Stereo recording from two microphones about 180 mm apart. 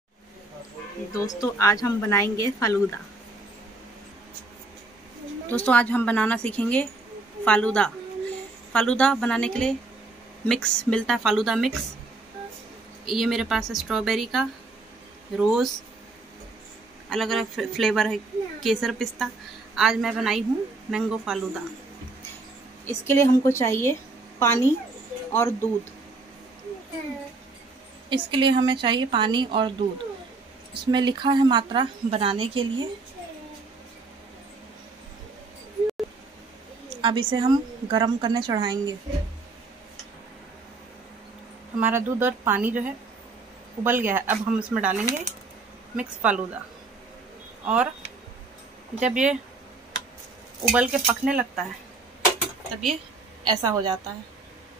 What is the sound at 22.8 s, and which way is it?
A woman's voice, 15° left (ahead or behind).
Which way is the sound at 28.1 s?
25° right (ahead or behind).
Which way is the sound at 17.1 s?
Centre (ahead or behind).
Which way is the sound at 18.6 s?
Centre (ahead or behind).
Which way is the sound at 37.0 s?
25° right (ahead or behind).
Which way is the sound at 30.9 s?
25° right (ahead or behind).